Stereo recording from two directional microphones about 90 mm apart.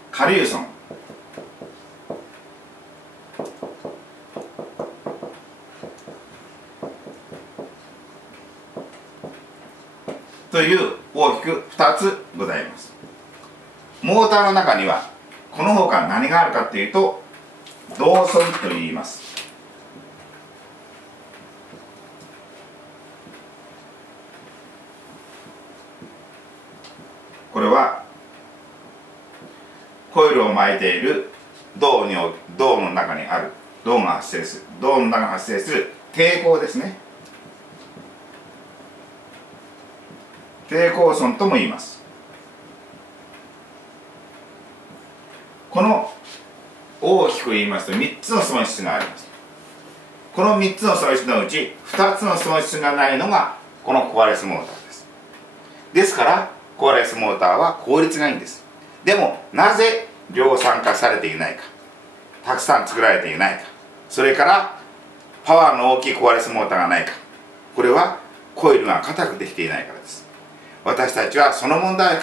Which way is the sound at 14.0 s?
10° right (ahead or behind).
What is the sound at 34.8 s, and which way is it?
Speech, 5° right (ahead or behind).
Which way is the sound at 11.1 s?
10° right (ahead or behind).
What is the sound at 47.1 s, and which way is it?
Speech, 10° right (ahead or behind).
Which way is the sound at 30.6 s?
15° left (ahead or behind).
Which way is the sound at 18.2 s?
20° left (ahead or behind).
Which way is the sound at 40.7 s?
15° left (ahead or behind).